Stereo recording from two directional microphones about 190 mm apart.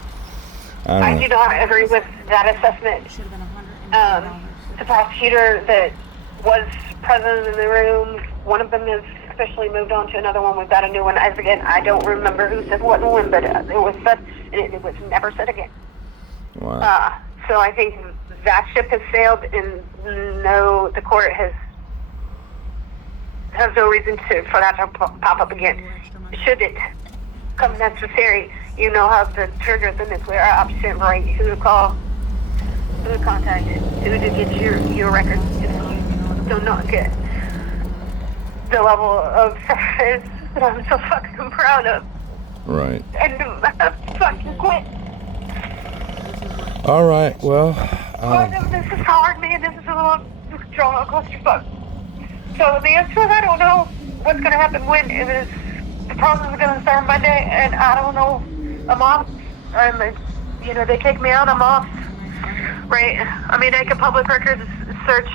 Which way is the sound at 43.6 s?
55° right (ahead or behind).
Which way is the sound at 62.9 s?
60° right (ahead or behind).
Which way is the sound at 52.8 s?
55° right (ahead or behind).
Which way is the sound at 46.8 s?
30° right (ahead or behind).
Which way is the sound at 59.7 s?
60° right (ahead or behind).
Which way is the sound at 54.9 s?
65° right (ahead or behind).